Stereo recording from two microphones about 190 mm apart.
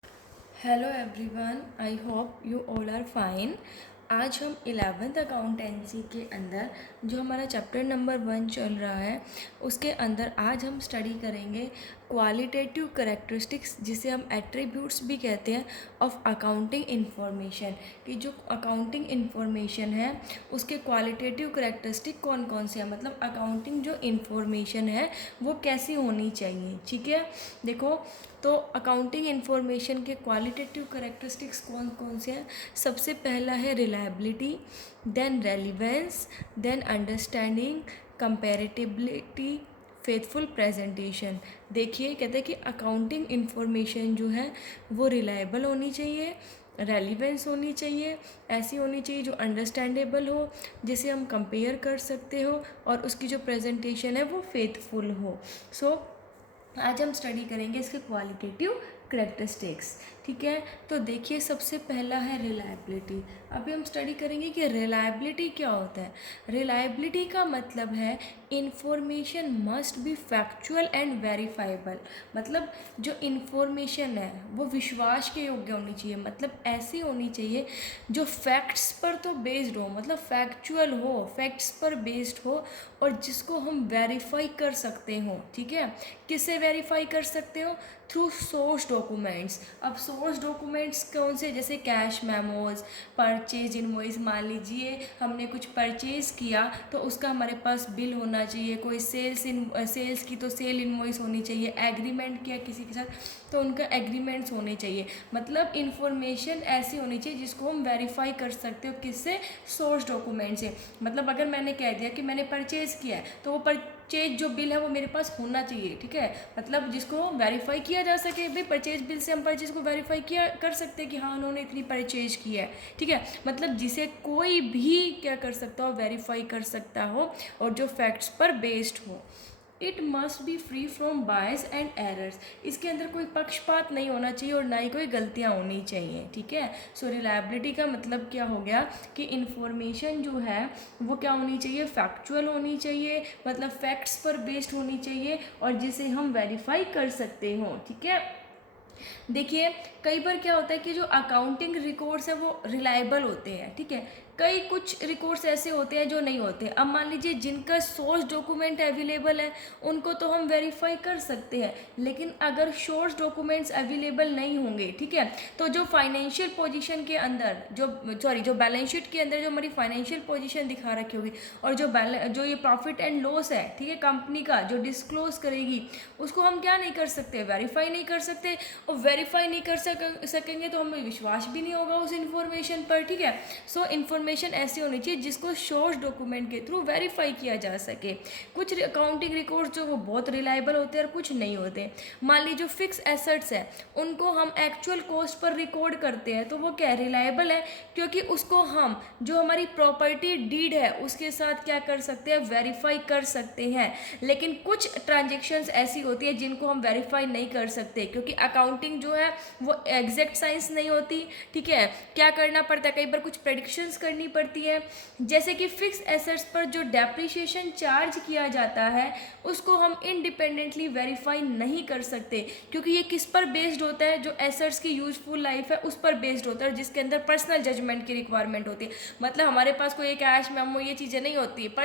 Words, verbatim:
Hello everyone, I hope you all are fine. आज हम eleventh accountancy के अंदर जो हमारा चैप्टर नंबर वन चल रहा है उसके अंदर आज हम स्टडी करेंगे क्वालिटेटिव करेक्टरिस्टिक्स, जिसे हम एट्रीब्यूट्स भी कहते हैं, ऑफ अकाउंटिंग इन्फॉर्मेशन। कि जो अकाउंटिंग इन्फॉर्मेशन है उसके क्वालिटेटिव करेक्टरिस्टिक कौन कौन से हैं, मतलब अकाउंटिंग जो इन्फॉर्मेशन है वो कैसी होनी चाहिए। ठीक है, देखो तो अकाउंटिंग इन्फॉर्मेशन के क्वालिटेटिव करेक्टरिस्टिक्स कौन कौन से हैं। सबसे पहला है reliability, then relevance, then understanding, कंपैरेटिबिलिटी, faithful presentation. देखिए कहते हैं कि अकाउंटिंग इन्फॉर्मेशन जो है वो रिलायबल होनी चाहिए, रेलिवेंस होनी चाहिए, ऐसी होनी चाहिए जो अंडरस्टैंडेबल हो, जिसे हम कंपेयर कर सकते हो, और उसकी जो प्रेजेंटेशन है वो फेथफुल हो। सो so, आज हम स्टडी करेंगे इसके क्वालिटेटिव करेक्टरिस्टिक्स। ठीक है, तो देखिए सबसे पहला है रिलायबिलिटी। अभी हम स्टडी करेंगे कि रिलायबिलिटी क्या होता है। रिलायबिलिटी का मतलब है information must be factual and verifiable, मतलब जो इंफॉर्मेशन है वो विश्वास के योग्य होनी चाहिए, मतलब ऐसी होनी चाहिए जो फैक्ट्स पर तो बेस्ड हो, मतलब फैक्चुअल हो, फैक्ट्स पर बेस्ड हो, और जिसको हम वेरीफाई कर सकते हो। ठीक है, किससे वेरीफाई कर सकते हो? Through source documents. अब सोर्स डॉक्यूमेंट्स कौन से? जैसे कैश मेमोज, परचेज इनवॉइस। मान लीजिए हमने कुछ परचेज़ किया तो उसका हमारे पास बिल होना चाहिए, कोई सेल्स इन सेल्स की तो सेल इनवॉइस होनी चाहिए, एग्रीमेंट किया किसी के साथ तो उनका एग्रीमेंट्स होने चाहिए। मतलब इन्फॉर्मेशन ऐसी होनी चाहिए जिसको हम वेरीफाई कर सकते हो, किससे? सोर्स डॉक्यूमेंट से। मतलब अगर मैंने कह दिया कि मैंने परचेज़ किया है तो वो परचेज जो बिल है वो मेरे पास होना चाहिए। ठीक है, मतलब जिसको वेरीफाई किया जा सके। भाई परचेज बिल से हम परचेज को वेरीफाई किया कर सकते हैं कि हाँ उन्होंने इतनी परचेज किया है। ठीक है, मतलब जिसे कोई भी क्या कर सकता हो, वेरीफाई कर सकता हो, और जो फैक्ट्स पर बेस्ड हो। It must be free from bias and errors. इसके अंदर कोई पक्षपात नहीं होना चाहिए और ना ही कोई गलतियाँ होनी चाहिए। ठीक है, सो रिलायबिलिटी का मतलब क्या हो गया कि इन्फॉर्मेशन जो है वो क्या होनी चाहिए? फैक्चुअल होनी चाहिए, मतलब फैक्ट्स पर बेस्ड होनी चाहिए, और जिसे हम वेरीफाई कर सकते हो। ठीक है, देखिए कई बार क्या होता है कि जो अकाउंटिंग रिकॉर्ड्स है वो रिलायबल होते हैं। ठीक है, कई कुछ रिकॉर्ड्स ऐसे होते हैं जो नहीं होते। अब मान लीजिए जिनका सोर्स डॉक्यूमेंट अवेलेबल है उनको तो हम वेरीफाई कर सकते हैं, लेकिन अगर सोर्स डॉक्यूमेंट्स अवेलेबल नहीं होंगे, ठीक है, तो जो फाइनेंशियल पोजीशन के अंदर जो सॉरी जो बैलेंस शीट के अंदर जो हमारी फाइनेंशियल पोजीशन दिखा रखी होगी, और जो बैलेंस जो ये प्रॉफिट एंड लॉस है, ठीक है, कंपनी का जो डिस्क्लोज करेगी, उसको हम क्या नहीं कर सकते? वेरीफाई नहीं कर सकते। और वेरीफाई नहीं कर सक सकेंगे तो हमें विश्वास भी नहीं होगा उस इन्फॉर्मेशन पर। ठीक है, सो इन्फॉर्मेशन ऐसी होनी चाहिए जिसको सोर्स डॉक्यूमेंट के थ्रू वेरीफाई किया जा सके। कुछ अकाउंटिंग रिकॉर्ड्स जो वो बहुत रिलायबल होते हैं और कुछ नहीं होते। मान लीजिए जो फिक्स एसेट्स है उनको हम एक्चुअल कॉस्ट पर रिकॉर्ड करते हैं तो वो क्या रिलायबल है, क्योंकि उसको हम जो हमारी प्रॉपर्टी डीड है उसके साथ क्या कर सकते हैं? वेरीफाई कर सकते हैं। लेकिन कुछ ट्रांजेक्शन्स ऐसी होती है जिनको हम वेरीफाई नहीं कर सकते, क्योंकि अकाउंटिंग जो है वो एग्जैक्ट साइंस नहीं होती। ठीक है, क्या करना पड़ता है? कई बार कुछ प्रेडिक्शंस करनी पड़ती है। जैसे कि फिक्स एसेट्स पर जो डेप्रिसिएशन चार्ज किया जाता है उसको हम इंडिपेंडेंटली वेरीफाई नहीं कर सकते, क्योंकि ये किस पर बेस्ड होता है? जो एसेट्स की यूजफुल लाइफ है उस पर बेस्ड होता है, जिसके अंदर पर्सनल जजमेंट की रिक्वायरमेंट होती है। मतलब हमारे पास कोई कैश मेमो ये चीज़ें नहीं होती।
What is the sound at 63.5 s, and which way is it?
A woman's voice, 55° left (ahead or behind).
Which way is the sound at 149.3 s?
60° left (ahead or behind).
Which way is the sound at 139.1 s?
55° left (ahead or behind).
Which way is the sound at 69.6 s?
55° left (ahead or behind).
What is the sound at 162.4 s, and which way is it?
A woman's voice, 60° left (ahead or behind).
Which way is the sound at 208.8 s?
60° left (ahead or behind).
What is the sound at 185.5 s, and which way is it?
A woman's voice, 55° left (ahead or behind).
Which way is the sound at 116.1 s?
55° left (ahead or behind).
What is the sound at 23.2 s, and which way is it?
A woman's voice, 55° left (ahead or behind).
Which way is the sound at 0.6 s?
50° left (ahead or behind).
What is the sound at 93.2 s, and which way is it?
A woman's voice, 60° left (ahead or behind).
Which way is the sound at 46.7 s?
60° left (ahead or behind).